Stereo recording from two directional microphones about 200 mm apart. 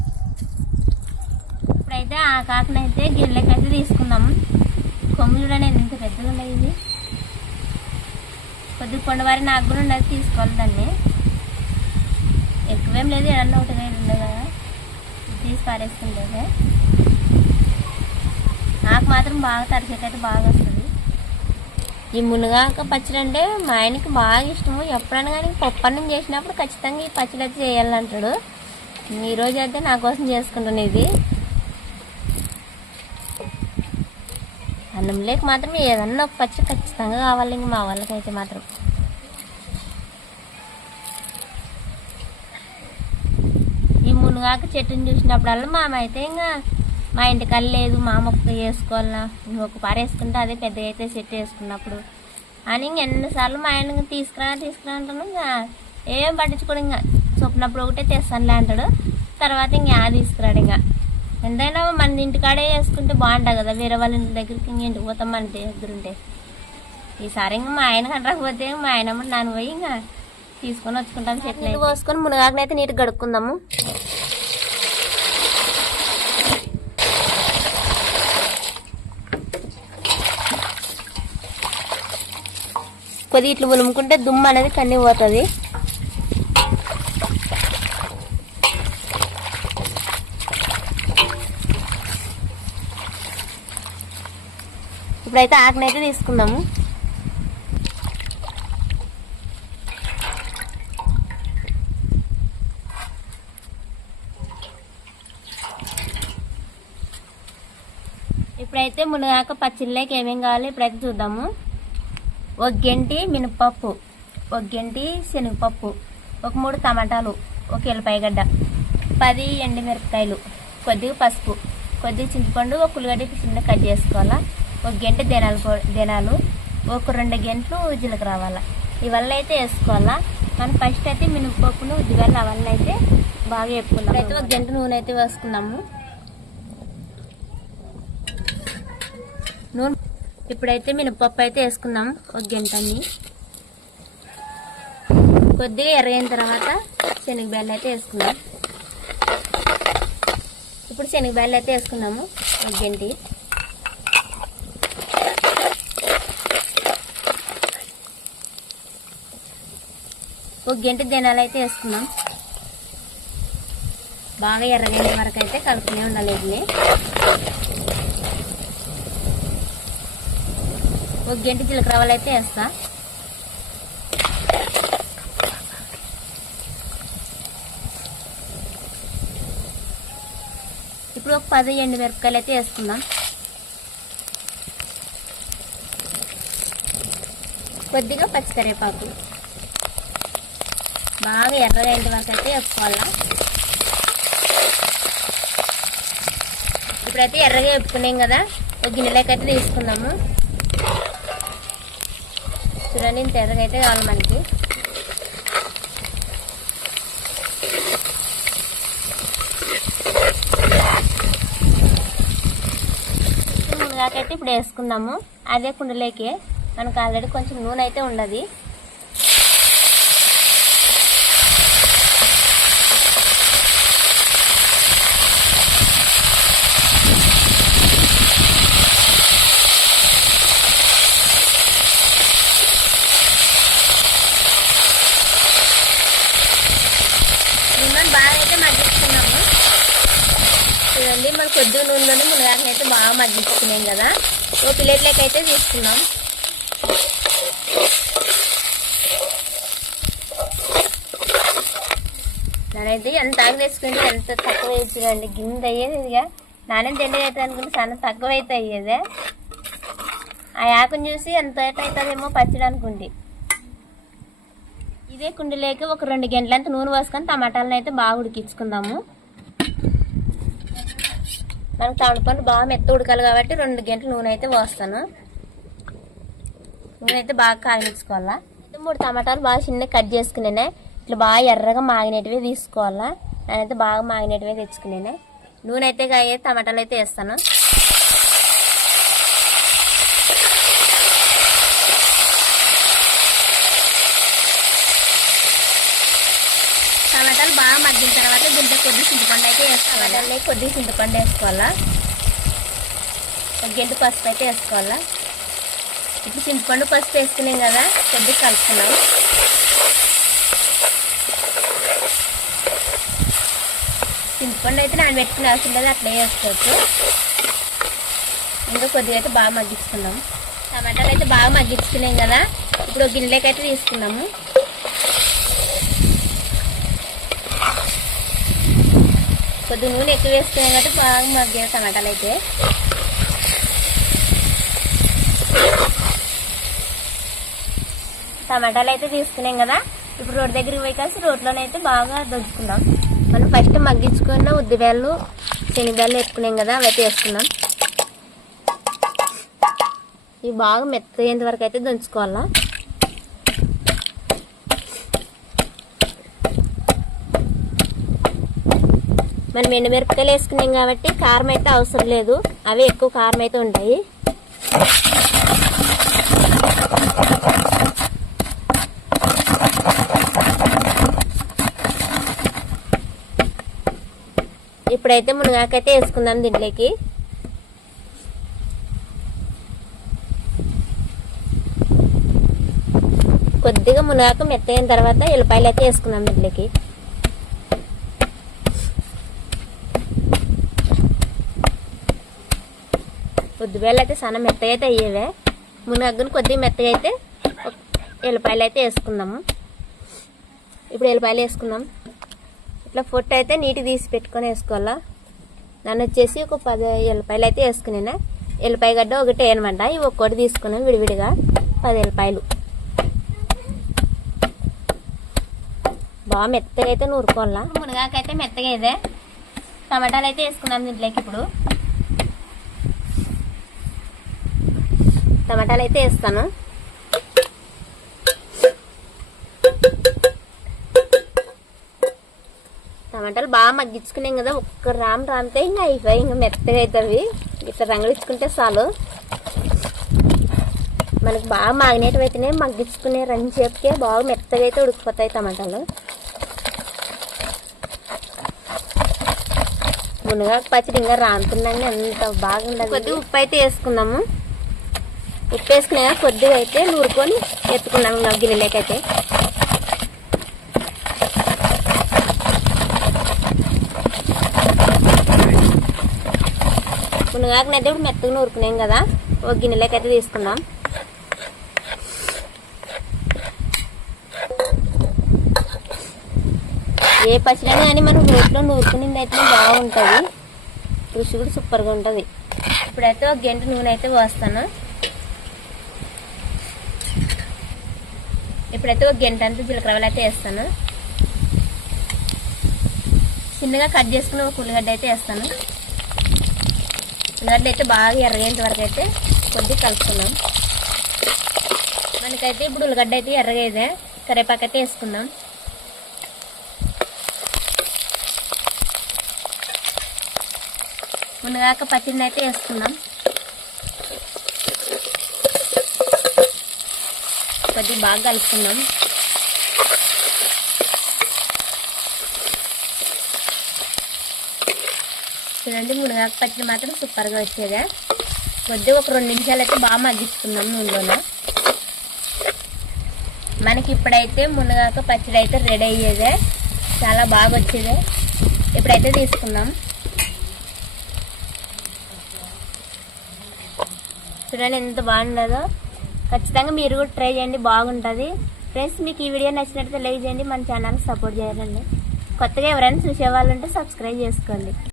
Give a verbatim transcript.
ఇప్పుడైతే ఆ కాకునైతే గిన్నెలకైతే తీసుకుందాం. కొమ్ములు కూడా నేను ఇంత పెద్దగా ఉన్నాయి. ఇది కొద్దిగా పొండవారి నాకు కూడా ఉండదు, తీసుకోవాలి దాన్ని. ఎక్కువేం లేదు, ఏడన్నా ఒకటి ఉండదు కదా, తీసి పారేస్తుండే. నాకు మాత్రం బాగా తరచేకైతే బాగా వస్తుంది. ఈ మునగాక పచ్చడి అంటే మా ఆయనకి బాగా ఇష్టము. ఎప్పుడైనా కానీ పప్పు అన్నం చేసినప్పుడు ఖచ్చితంగా ఈ పచ్చడి అయితే చేయాలంటాడు. ఈరోజు అయితే నా కోసం చేసుకుంటాను. ఇది అన్నం లేక మాత్రం ఏదన్నా ఒక పచ్చడి ఖచ్చితంగా కావాలి ఇంక మా వాళ్ళకైతే మాత్రం. ఈ మునగాక చెట్టుని చూసినప్పుడల్లా మామ అయితే ఇంకా మా ఇంటికి వెళ్ళలేదు, మా మొక్క వేసుకోవాలా, ఇంకొక పార వేసుకుంటే అదే పెద్దగా అయితే చెట్టు వేసుకున్నప్పుడు అని ఇంక ఎన్నిసార్లు మా ఆయన తీసుకురా తీసుకురా అంటాను. ఇంకా ఏం పట్టించుకోడు, ఇంకా చొప్పునప్పుడు ఒకటే తెస్తానులే అంటాడు. తర్వాత ఇంక ఆ తీసుకురాడు. ఇంకా ఎంతైనా మన ఇంటికాడే వేసుకుంటే బాగుంటుంది కదా, వేరే వాళ్ళ ఇంటి దగ్గరికి ఇంక ఇంటికి పోతాం మన దగ్గర ఉంటే. ఈసారి ఇంకా మా ఆయన కట్టకపోతే మా ఆయన నాన్న పోయి ఇంకా తీసుకొని వచ్చుకుంటాం. చెట్లు కోసుకొని మునగాకనైతే నీట్గా కడుక్కుందాము. కొద్ది ఇట్లు మునుముకుంటే దుమ్ము అనేది కన్నీ పోతుంది. ఇప్పుడైతే ఆకునైతే తీసుకుందాము. ఇప్పుడైతే మునగాక పచ్చళ్ళకి ఏమేమి కావాలి ఇప్పుడైతే చూద్దాము. ఒక గంటి మినపప్పు, ఒక గంటి శనగపప్పు, ఒక మూడు టమాటాలు, ఒక ఎల్లిపాయగడ్డ, పది ఎండుమిరపకాయలు, కొద్దిగా పసుపు, కొద్దిగా చింతపండు, ఒక ఉల్లిగడ్డ చిన్న కట్ చేసుకోవాలా, ఒక గంట ధనాలు ధనాలు ఒక రెండు గంటలు జీలకర్ర రావాలా. ఇవన్నీ అయితే వేసుకోవాలా. మనం ఫస్ట్ అయితే మినపప్పును ఉద్దిగాలు అవన్నీ అయితే బాగా వేపుకుందాం. అయితే ఒక గంట నూనె అయితే వేసుకున్నాము. నూనె ఇప్పుడైతే మినపప్పు అయితే వేసుకుందాం ఒక గంటని. కొద్దిగా ఎర్రగిన తర్వాత శనగబేళ్ళు అయితే వేసుకుందాం. ఇప్పుడు శనగబేళ్ళు అయితే వేసుకున్నాము ఒక గంటి. ఒక గంట ధనాలు అయితే వేసుకున్నాం. బాగా ఎర్రగంట వరకు అయితే కలుపుతూనే ఉండాలి. ఇది ఒక గంట జీలకర్ర ఆవాలు అయితే వేస్తా. ఇప్పుడు ఒక పది ఎండు మిరపకాయలు అయితే వేసుకుందాం. కొద్దిగా పచ్చికరేపాకు బాగా ఎర్రగా ఎండు వరకు అయితే వేసుకోవాలా. ఇప్పుడైతే ఎర్రగా వేపుకున్నాం కదా, ఒక గిన్నెలోకి అయితే తీసుకుందాము. చూడండి ఇంత ఎర్రగా అయితే కావాలి మనకి. మునగాకైతే ఇప్పుడు వేసుకుందాము. అదే కుండలేకే మనకు ఆల్రెడీ కొంచెం నూనె అయితే ఉండదు. బాగా అయితే మగ్గించుకున్నాము. చూడండి మన కొద్ది నూనెలోనే మునగాకని అయితే బాగా మగ్గించుకున్నాం కదా. ఓ ప్లేట్లోకి అయితే తీసుకున్నాం. నేనైతే ఎంత ఆకు వేసుకుంటే ఎంత తక్కువ వేసుకోండి. గింజ అయ్యేది ఇదిగా నానే తిండి అవుతుంది అనుకుంటే చాలా తక్కువ అయితే అయ్యేదే. ఆ ఆకుని చూసి ఎంత అవుతుందేమో పచ్చడి అనుకుంటే. ఇదే కుండలేక ఒక రెండు గంటలంతా నూనె పోసుకొని టమాటాలను అయితే బాగా ఉడికించుకుందాము. మనకు టమాటా బాగా మెత్త ఉడకాలి కాబట్టి రెండు గంటలు నూనె అయితే పోస్తాను. నూనె అయితే బాగా కాగించుకోవాలా. అయితే మూడు టమాటాలు బాగా చిన్న కట్ చేసుకునే ఇట్లా బాగా ఎర్రగా మాగినట్టువే తీసుకోవాలా. నేనైతే బాగా మాగినట్టువే తెచ్చుకునే. నూనె అయితే కాగే టమాటాలు అయితే వేస్తాను. టమాటాలు బాగా మగ్గిన తర్వాత దీంట్లో కొద్ది చింతపండు అయితే వేస్తాను. టమాటాలు కొద్ది చింతపండు వేసుకోవాలా, గెంటు పసుపు అయితే వేసుకోవాలా. ఇప్పుడు చింతపండు పసుపు వేసుకున్నాం కదా, కొద్దిగా కలుపుకున్నాం. చింతపండు అయితే నానబెట్టుకునే అవసరం లేదు, అట్లా వేసుకోవచ్చు. ఇంకా కొద్దిగా అయితే బాగా మగ్గించుకున్నాం. టమాటాలు అయితే బాగా మగ్గించుకున్నాం కదా, ఇప్పుడు గిన్నెలోకి అయితే తీసుకున్నాము. కొద్దిగా నూనె ఎక్కువ వేసుకున్నాం కాబట్టి బాగా మగ్గాయి టమాటాలు అయితే. టమాటాలు అయితే తీసుకున్నాం కదా, ఇప్పుడు రోడ్డు దగ్గరికి పోయి కలిసి రోడ్లోనైతే బాగా దొంచుకుందాం. మనం ఫస్ట్ మగ్గించుకున్న ఉద్దిబేళ్ళు శనగబేళ్ళు వేసుకున్నాం కదా, అవి అయితే వేసుకున్నాం. ఇవి బాగా మెత్తయ్యేంత వరకు అయితే దంచుకోవాలా. మనం ఎండుమిరపకాయలు వేసుకున్నాం కాబట్టి కారం అయితే అవసరం లేదు, అవి ఎక్కువ కారం అయితే ఉంటాయి. ఇప్పుడైతే మునగాకైతే వేసుకుందాం దీంట్లోకి. కొద్దిగా మునగాకు మెత్తయిన తర్వాత ఎల్లిపాయలు అయితే వేసుకుందాం దీంట్లోకి. ఉద్దిబేళ్ళు అయితే సన్న మెత్తగా అయితే అయ్యేవే, మునగాకుని కొద్దిగా మెత్తగా అయితే ఎల్లిపాయలు అయితే వేసుకుందాము. ఇప్పుడు ఎల్లిపాయలు వేసుకుందాం. ఇట్లా పొట్టు అయితే నీట్గా తీసి పెట్టుకొని వేసుకోవాలా. నన్ను వచ్చేసి ఒక పది ఎల్లిపాయలు అయితే వేసుకున్నా. ఎల్లిపాయ గడ్డ ఒకటే అనమాట, ఇవి ఒక్కటి తీసుకున్నాం విడివిడిగా పది ఎల్లిపాయలు. బాగా మెత్తగా అయితే నూరుకోవాలా. మునగాకైతే మెత్తగా ఇదే. టమాటాలు అయితే వేసుకున్నాం దీంట్లోకి. ఇప్పుడు టమాటాలు అయితే వేస్తాను. టమాటాలు బాగా మగ్గించుకున్నాం కదా, ఒక్క రామ్ రామితే ఇంకా అయిపోయి ఇంకా మెత్తగా అవుతుంది. ఇట్లా రంగులించుకుంటే చాలు. మనకి బాగా మాగినేటివి అయితేనే మగ్గించుకునే రంచేపుకే బాగా మెత్తగా అయితే ఉడికిపోతాయి టమాటాలు. మునగాకు పచ్చడి ఇంకా రాముతున్నాగా ఎంత బాగుండదు. కొద్దిగా ఉప్పు అయితే వేసుకుందాము. ఉప్పు వేసుకున్నా కొద్దిగా అయితే నూరుకొని ఎత్తుకున్నాము ఇంకా గిన్నెలేకైతే. మునగాకునైతే ఇప్పుడు మెత్తగా నూరుకున్నాం కదా, ఒక గిన్నెలోకైతే తీసుకుందాం. ఏ పచ్చడి కానీ మనం రోట్లో నూరుకునేది అయితే బాగుంటుంది, రుచి కూడా సూపర్గా ఉంటుంది. ఇప్పుడైతే ఒక గంట నూనె అయితే పోస్తాను. ఇప్పుడైతే ఒక గంట అంతా జీలకర్రలు అయితే వేస్తాను. చిన్నగా కట్ చేసుకుని ఒక ఉల్లిగడ్డ అయితే వేస్తాను. ఉల్లిగడ్డ అయితే బాగా ఎర్రగేంత వరకు అయితే కొద్దిగా కలుపుకుందాం. మనకైతే ఇప్పుడు ఉల్లిగడ్డ అయితే ఎర్రగా అయితే కరివేపాకు అయితే వేసుకుందాం. మునగాకు పచ్చడిని అయితే వేసుకుందాం. కొద్దిగా బాగా కలుపుకుందాం. చూడండి, మునగాకు పచ్చడి మాత్రం సూపర్గా వచ్చేదే. కొద్దిగా ఒక రెండు నిమిషాలు అయితే బాగా మగ్గించుకుందాం నూనెలో. మనకి ఇప్పుడైతే మునగాకు పచ్చడి అయితే రెడీ అయ్యేదే, చాలా బాగా వచ్చేదే. ఇప్పుడైతే తీసుకుందాం. చూడండి ఎంత బాగుండదో. ఖచ్చితంగా మీరు కూడా ట్రై చేయండి, బాగుంటుంది. ఫ్రెండ్స్, మీకు ఈ వీడియో నచ్చినట్లయితే లైక్ చేయండి, మన ఛానల్ని సపోర్ట్ చేయాలండి. కొత్తగా ఎవరైనా చూసేవాళ్ళు ఉంటే సబ్స్క్రైబ్ చేసుకోండి.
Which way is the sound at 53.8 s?
30° left (ahead or behind).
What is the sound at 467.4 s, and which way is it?
Speech, 25° left (ahead or behind).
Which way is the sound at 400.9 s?
25° left (ahead or behind).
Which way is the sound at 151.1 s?
50° left (ahead or behind).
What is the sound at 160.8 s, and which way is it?
A woman's voice, 55° left (ahead or behind).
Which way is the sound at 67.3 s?
5° left (ahead or behind).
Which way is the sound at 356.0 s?
Centre (ahead or behind).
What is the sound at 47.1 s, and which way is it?
A woman's voice, 5° left (ahead or behind).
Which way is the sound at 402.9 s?
10° left (ahead or behind).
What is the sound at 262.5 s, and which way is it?
A woman's voice, 5° left (ahead or behind).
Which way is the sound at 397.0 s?
Centre (ahead or behind).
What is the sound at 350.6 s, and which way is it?
A woman's voice, 25° left (ahead or behind).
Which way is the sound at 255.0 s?
10° left (ahead or behind).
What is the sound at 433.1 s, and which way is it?
A woman's voice, 15° left (ahead or behind).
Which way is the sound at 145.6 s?
45° left (ahead or behind).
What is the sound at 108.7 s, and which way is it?
A woman's voice, 10° left (ahead or behind).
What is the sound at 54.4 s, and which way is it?
A woman's voice, 5° left (ahead or behind).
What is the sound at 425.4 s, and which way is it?
A woman's voice, 10° left (ahead or behind).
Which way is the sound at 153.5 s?
35° left (ahead or behind).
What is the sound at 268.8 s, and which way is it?
Speech, 5° right (ahead or behind).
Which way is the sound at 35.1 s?
20° left (ahead or behind).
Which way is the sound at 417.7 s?
Centre (ahead or behind).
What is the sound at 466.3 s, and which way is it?
Horse, 5° left (ahead or behind).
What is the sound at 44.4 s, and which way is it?
A woman's voice, 5° left (ahead or behind).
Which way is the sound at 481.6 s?
25° left (ahead or behind).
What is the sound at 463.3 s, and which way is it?
Vehicle, 5° left (ahead or behind).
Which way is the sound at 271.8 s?
35° left (ahead or behind).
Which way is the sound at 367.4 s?
10° left (ahead or behind).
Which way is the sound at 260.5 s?
Centre (ahead or behind).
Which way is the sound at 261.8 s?
15° right (ahead or behind).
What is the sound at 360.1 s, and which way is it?
A woman's voice, 25° left (ahead or behind).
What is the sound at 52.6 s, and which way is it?
A woman's voice, 5° left (ahead or behind).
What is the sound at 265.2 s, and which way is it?
A woman's voice, 5° left (ahead or behind).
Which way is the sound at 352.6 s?
10° left (ahead or behind).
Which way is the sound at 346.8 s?
Centre (ahead or behind).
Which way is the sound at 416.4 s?
25° left (ahead or behind).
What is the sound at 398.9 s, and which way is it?
A woman's voice, 5° left (ahead or behind).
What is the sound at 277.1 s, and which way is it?
A woman's voice, 50° left (ahead or behind).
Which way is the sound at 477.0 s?
20° left (ahead or behind).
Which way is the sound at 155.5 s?
5° left (ahead or behind).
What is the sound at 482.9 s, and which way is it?
A woman's voice, 50° left (ahead or behind).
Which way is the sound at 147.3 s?
45° left (ahead or behind).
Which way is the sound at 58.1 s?
5° left (ahead or behind).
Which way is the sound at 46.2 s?
5° left (ahead or behind).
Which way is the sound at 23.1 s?
25° left (ahead or behind).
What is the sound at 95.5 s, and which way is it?
A woman's voice, 35° left (ahead or behind).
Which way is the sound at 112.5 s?
10° left (ahead or behind).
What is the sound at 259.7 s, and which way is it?
Stir, 15° right (ahead or behind).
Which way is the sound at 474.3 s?
5° left (ahead or behind).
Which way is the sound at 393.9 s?
5° left (ahead or behind).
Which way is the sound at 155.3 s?
20° left (ahead or behind).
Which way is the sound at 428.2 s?
10° left (ahead or behind).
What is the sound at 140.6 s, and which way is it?
A woman's voice, 55° left (ahead or behind).